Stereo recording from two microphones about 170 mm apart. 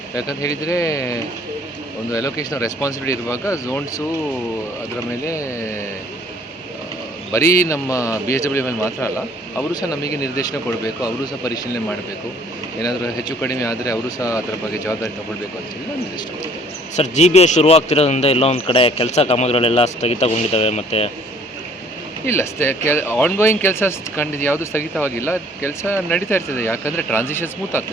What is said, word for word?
ಯಾಕಂತ ಹೇಳಿದರೆ ಒಂದು ಅಲೋಕೇಶನ್ ರೆಸ್ಪಾನ್ಸಿಬಿಲಿಟಿ ಇರುವಾಗ ಝೋನ್ಸು ಅದರ ಮೇಲೆ ಬರೀ ನಮ್ಮ ಬಿ ಎಚ್ ಡಬ್ಲ್ಯೂ ಮೇಲೆ ಮಾತ್ರ ಅಲ್ಲ, ಅವರು ಸಹ ನಮಗೆ ನಿರ್ದೇಶನ ಕೊಡಬೇಕು, ಅವರು ಸಹ ಪರಿಶೀಲನೆ ಮಾಡಬೇಕು, ಏನಾದರೂ ಹೆಚ್ಚು ಕಡಿಮೆ ಆದರೆ ಅವರು ಸಹ ಅದರ ಬಗ್ಗೆ ಜವಾಬ್ದಾರಿ ತಗೊಳ್ಬೇಕು ಅಂತೇಳಿ ನಾನು ನಿರ್ದೇಶನ ಕೊಡ್ತೀನಿ. ಸರ್, ಜಿ ಬಿ ಎಸ್ ಶುರುವಾಗ್ತಿರೋದ್ರಿಂದ ಎಲ್ಲ ಒಂದು ಕಡೆ ಕೆಲಸ ಕಾಮಗಾರಿಗಳೆಲ್ಲ ಸ್ಥಗಿತಗೊಂಡಿದ್ದಾವೆ. ಮತ್ತು ಇಲ್ಲ, ಆನ್ ಗೋಯಿಂಗ್ ಕೆಲಸ ಕಂಡಿದ್ದು ಯಾವುದು ಸ್ಥಗಿತವಾಗಿಲ್ಲ, ಕೆಲಸ ನಡೀತಾ ಇರ್ತದೆ. ಯಾಕಂದರೆ ಟ್ರಾನ್ಸಿಷನ್ ಸ್ಮೂತ್ ಆಗ್ತದೆ.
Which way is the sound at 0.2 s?
20° left (ahead or behind).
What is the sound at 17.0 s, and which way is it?
Speech, 40° left (ahead or behind).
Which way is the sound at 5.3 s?
15° left (ahead or behind).